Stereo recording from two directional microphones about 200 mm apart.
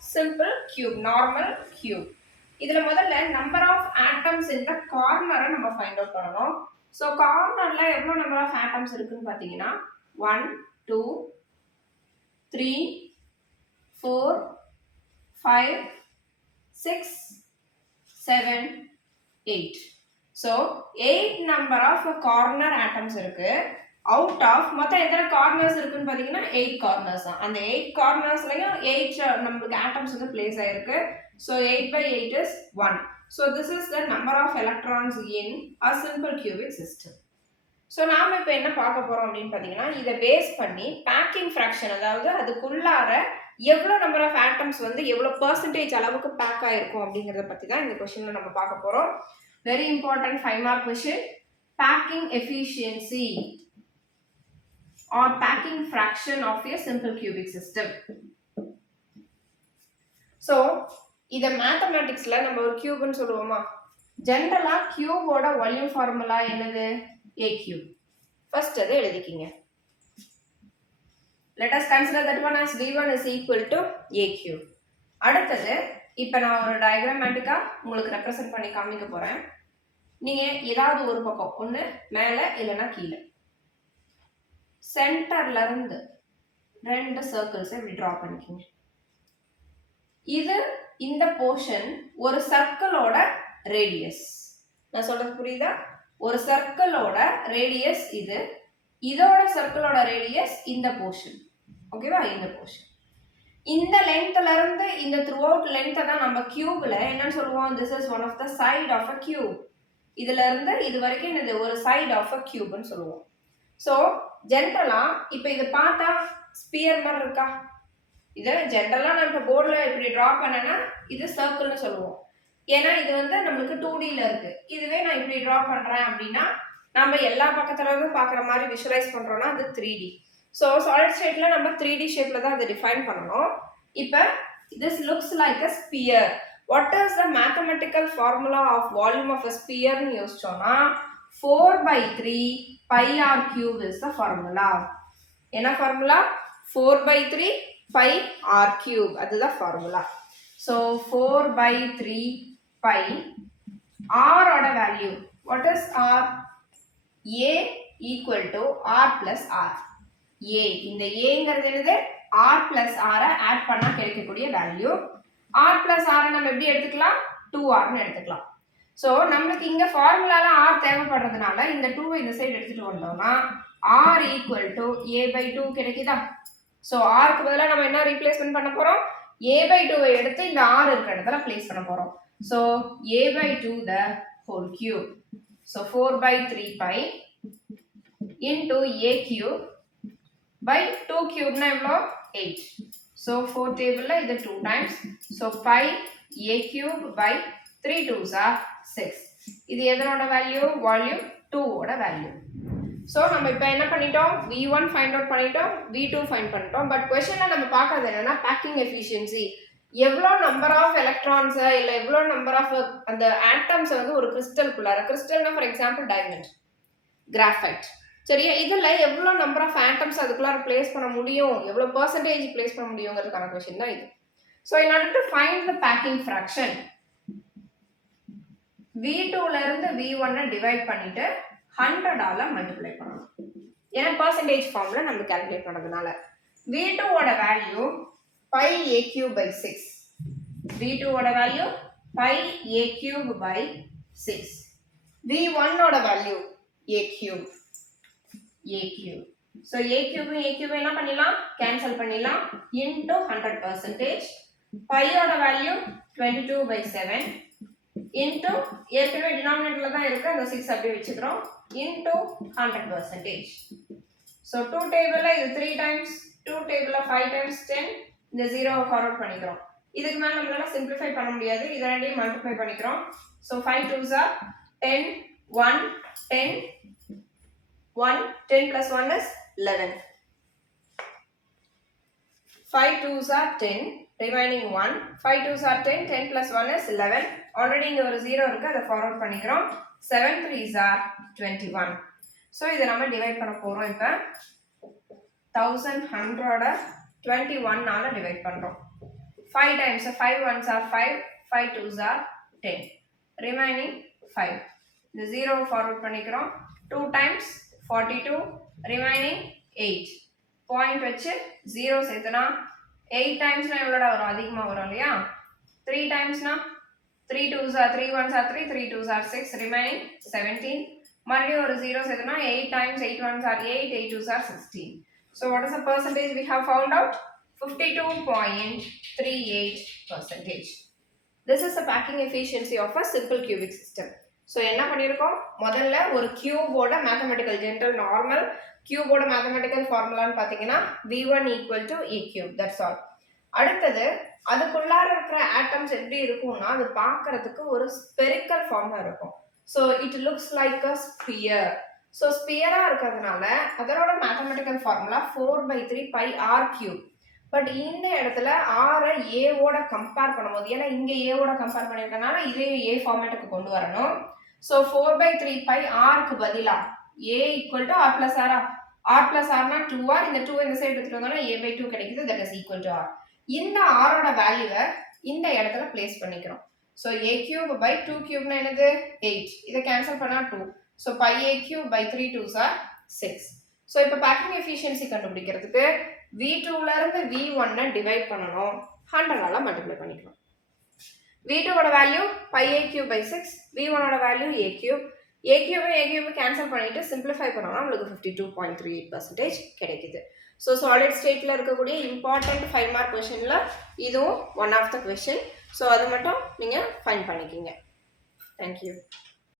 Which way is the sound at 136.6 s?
30° left (ahead or behind).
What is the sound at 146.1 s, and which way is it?
A woman's voice, 20° left (ahead or behind).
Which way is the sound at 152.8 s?
5° left (ahead or behind).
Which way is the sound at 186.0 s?
10° left (ahead or behind).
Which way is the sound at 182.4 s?
5° left (ahead or behind).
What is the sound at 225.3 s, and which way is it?
A woman's voice, centre (ahead or behind).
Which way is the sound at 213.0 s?
30° left (ahead or behind).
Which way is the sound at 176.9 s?
25° left (ahead or behind).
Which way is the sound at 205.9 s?
25° left (ahead or behind).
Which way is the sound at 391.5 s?
10° left (ahead or behind).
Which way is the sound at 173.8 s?
15° left (ahead or behind).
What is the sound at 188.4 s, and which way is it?
Speech, 5° left (ahead or behind).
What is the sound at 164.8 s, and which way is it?
A woman's voice, 20° left (ahead or behind).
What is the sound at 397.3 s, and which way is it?
A woman's voice, 10° left (ahead or behind).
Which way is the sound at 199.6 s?
15° left (ahead or behind).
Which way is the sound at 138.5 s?
30° left (ahead or behind).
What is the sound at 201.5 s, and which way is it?
Speech, 5° left (ahead or behind).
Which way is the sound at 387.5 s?
30° left (ahead or behind).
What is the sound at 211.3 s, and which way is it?
A woman's voice, 25° left (ahead or behind).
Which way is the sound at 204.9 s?
30° left (ahead or behind).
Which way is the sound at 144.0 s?
5° left (ahead or behind).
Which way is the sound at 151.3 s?
10° left (ahead or behind).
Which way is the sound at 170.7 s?
15° left (ahead or behind).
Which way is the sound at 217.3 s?
20° left (ahead or behind).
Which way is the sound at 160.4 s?
20° left (ahead or behind).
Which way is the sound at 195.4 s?
5° left (ahead or behind).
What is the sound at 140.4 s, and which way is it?
A woman's voice, 15° left (ahead or behind).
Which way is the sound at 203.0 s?
20° left (ahead or behind).